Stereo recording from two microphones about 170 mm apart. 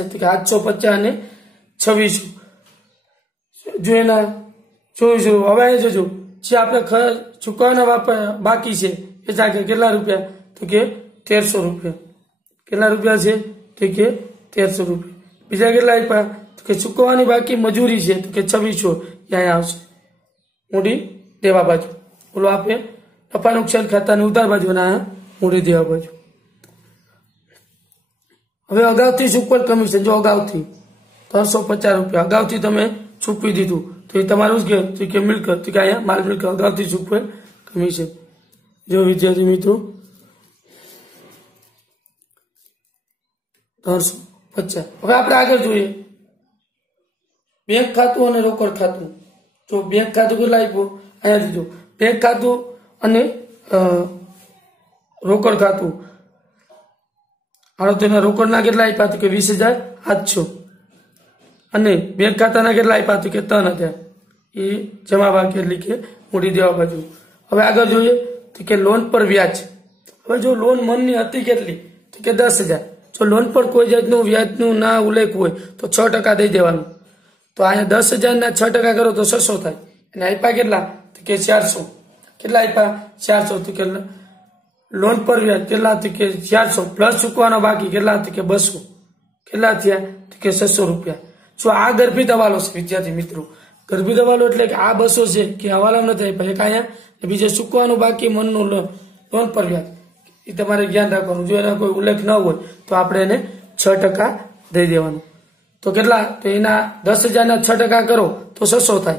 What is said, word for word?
આઠસો પચાસ ને છવ્વીસો જો એના ચોવીસો હવે અહીં જોજો જે આપણે ચૂકવવાના બાકી છે એ જાગે કેટલા રૂપિયા તો કે તેરસો રૂપિયા કેટલા રૂપિયા છે તો કે તેરસો રૂપિયા બીજા કેટલા આપ્યા તો કે ચૂકવવાની બાકી મજૂરી છે તો કે છવ્વીસો અહીંયા આવશે મૂડી દેવા બાજુ બોલો આપે નફા નુકસાન ખાતાની ઉધાર બાજુ અને મૂડી દેવા બાજુ હવે અગાઉથી ચૂકવેલ કમિશન જો અગાઉથી ત્રણસો પચાસ રૂપિયા અગાઉથી તમે ચૂકવી દીધું તો એ તમારું જ કે મિલકત તો કે અહીંયા માલ મિલકત અગાઉથી ચૂકવેલ કમિશન જો વિદ્યાર્થી મિત્રો ત્રણસો પચાસ હવે આપણે આગળ જોઈએ બેંક ખાતું અને રોકડ ખાતું જો બેંક ખાતું કેટલા આપ્યું અહીંયા જો બેંક ખાતું અને રોકડ ખાતું હાલો તો એના રોકડના કેટલા આપ્યા તો કે વીસ હજાર આઠસો અને બેંક ખાતાના કેટલા આપ્યા તો કે ત્રણ હજાર એ જમા બાકી એટલે કે મૂડી દેવા બાજુ હવે આગળ જોઈએ તો કે લોન પર વ્યાજ હવે જો લોન મનની હતી કેટલી તો કે દસ હજાર જો લોન પર કોઈ જાતનું વ્યાજનું ના ઉલ્લેખ હોય તો છ ટકા દઈ દેવાનું તો અહીંયા દસ હજાર ના છ ટકા કરો તો છસો થાય અને આપ્યા કેટલા તો કે ચારસો કેટલા આપ્યા ચારસો તો કે લોન પર વ્યાજ કેટલા તો કે ચારસો પ્લસ ચૂકવાનો બાકી કેટલા તો કે બસો કેટલા થયા તો કે છસો રૂપિયા જો આ ગર્ભિત હવાલો છે વિદ્યાર્થી મિત્રો ગર્ભિત હવાલો એટલે કે આ બસો છે કે હવાલામાં નથી આપ્યા એક અહીંયા બીજે ચૂકવાનું બાકી મનનું લોન પર વ્યાજ એ તમારે ધ્યાન રાખવાનું જો એના કોઈ ઉલ્લેખ ન હોય તો આપણે એને છ ટકા દઈ દેવાનું તો કેટલા તો એના દસ હજાર ના છ ટકા કરો તો છસો થાય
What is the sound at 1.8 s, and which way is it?
Speech, 10° right (ahead or behind).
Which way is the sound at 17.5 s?
10° left (ahead or behind).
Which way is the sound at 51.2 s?
25° left (ahead or behind).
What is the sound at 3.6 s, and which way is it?
A woman's voice, 15° left (ahead or behind).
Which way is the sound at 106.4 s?
10° left (ahead or behind).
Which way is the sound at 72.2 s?
15° right (ahead or behind).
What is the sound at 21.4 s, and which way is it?
Speech, 5° right (ahead or behind).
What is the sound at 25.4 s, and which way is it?
A man's voice, 35° right (ahead or behind).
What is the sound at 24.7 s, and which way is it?
Speech, 20° right (ahead or behind).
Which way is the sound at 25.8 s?
15° right (ahead or behind).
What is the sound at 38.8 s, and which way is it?
Mantra, 15° left (ahead or behind).